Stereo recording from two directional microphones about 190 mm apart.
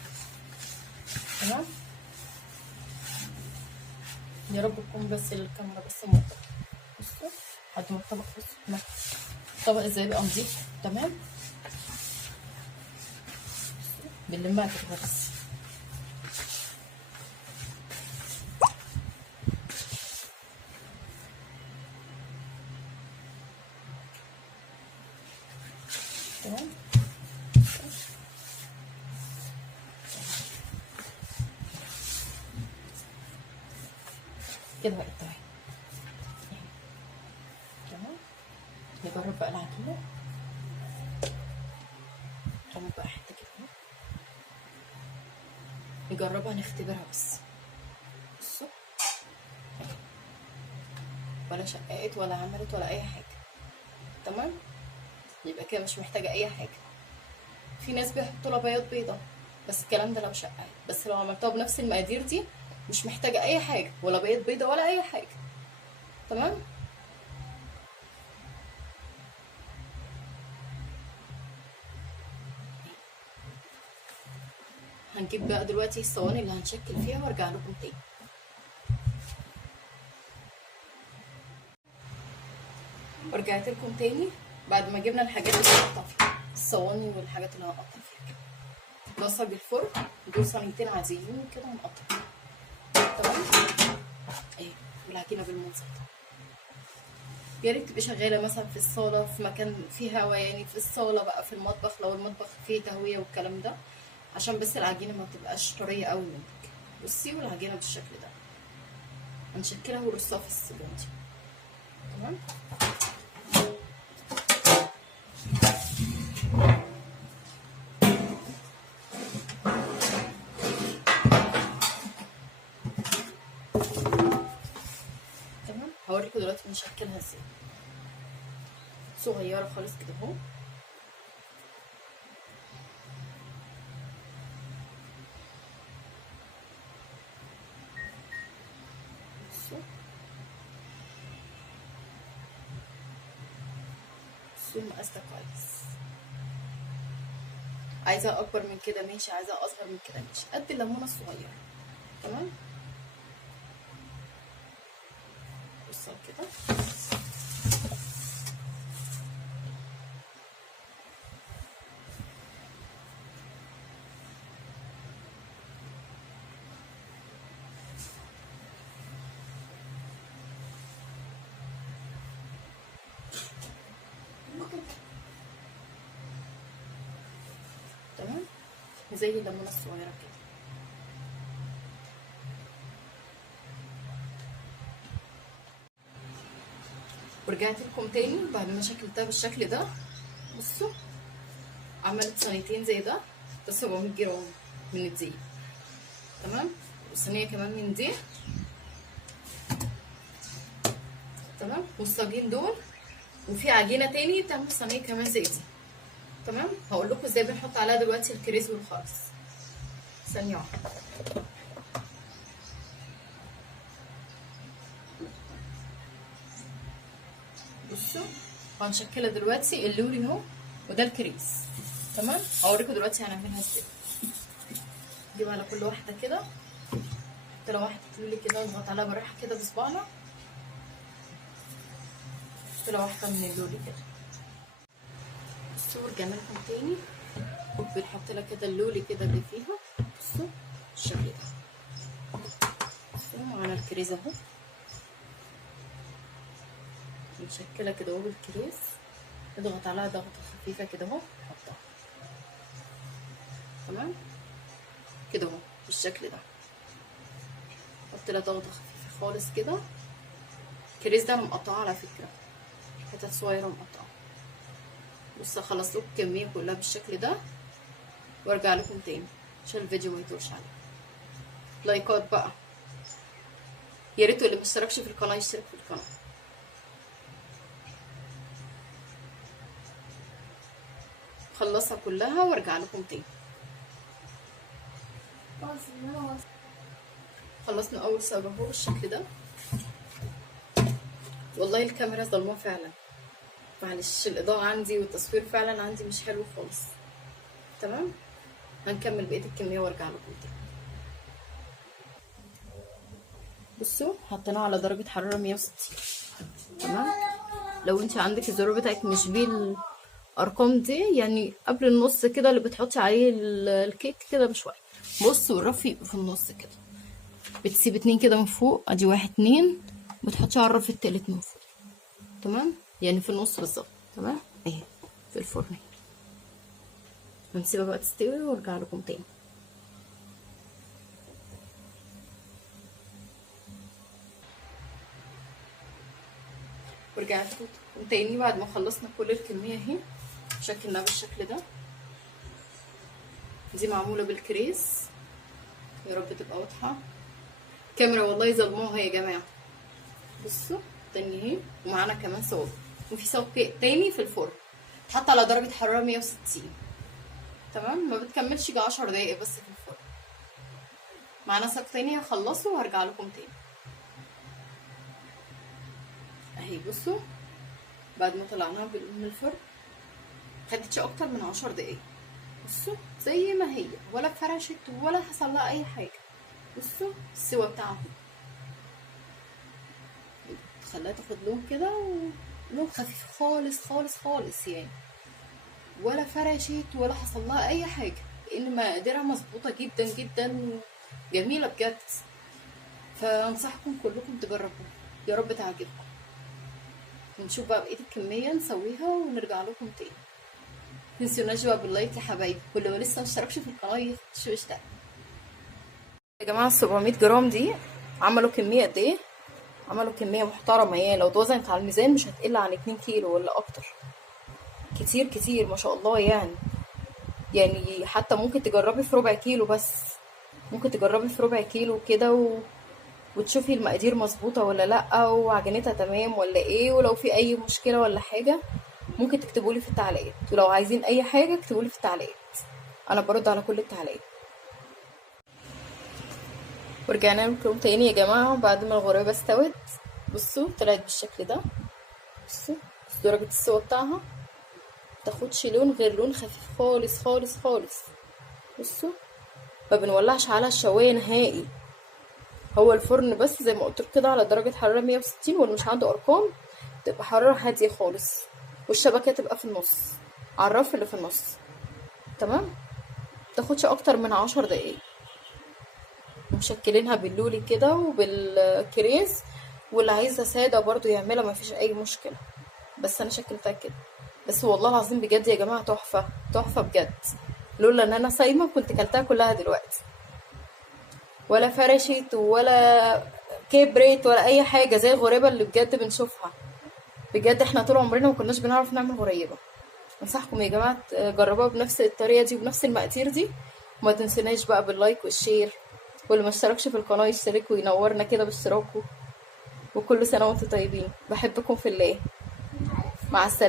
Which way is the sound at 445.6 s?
25° right (ahead or behind).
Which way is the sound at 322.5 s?
40° left (ahead or behind).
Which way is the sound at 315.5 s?
35° left (ahead or behind).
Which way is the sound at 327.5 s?
10° left (ahead or behind).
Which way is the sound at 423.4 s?
10° right (ahead or behind).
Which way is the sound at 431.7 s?
15° right (ahead or behind).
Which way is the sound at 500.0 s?
15° right (ahead or behind).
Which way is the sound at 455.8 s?
20° right (ahead or behind).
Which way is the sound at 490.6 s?
20° right (ahead or behind).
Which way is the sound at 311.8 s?
5° left (ahead or behind).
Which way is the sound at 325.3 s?
10° left (ahead or behind).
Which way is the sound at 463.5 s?
20° right (ahead or behind).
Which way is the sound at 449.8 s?
25° right (ahead or behind).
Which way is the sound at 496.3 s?
15° right (ahead or behind).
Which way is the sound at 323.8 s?
15° left (ahead or behind).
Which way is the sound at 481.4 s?
25° right (ahead or behind).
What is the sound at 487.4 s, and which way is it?
A woman's voice, 20° right (ahead or behind).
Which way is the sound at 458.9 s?
15° right (ahead or behind).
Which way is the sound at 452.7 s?
20° right (ahead or behind).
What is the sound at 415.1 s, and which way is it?
A woman's voice, 10° right (ahead or behind).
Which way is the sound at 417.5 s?
10° right (ahead or behind).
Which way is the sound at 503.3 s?
15° right (ahead or behind).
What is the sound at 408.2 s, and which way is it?
A woman's voice, 15° right (ahead or behind).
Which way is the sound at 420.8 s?
10° right (ahead or behind).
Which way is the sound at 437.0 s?
15° right (ahead or behind).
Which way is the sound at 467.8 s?
25° right (ahead or behind).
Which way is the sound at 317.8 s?
40° left (ahead or behind).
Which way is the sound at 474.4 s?
20° right (ahead or behind).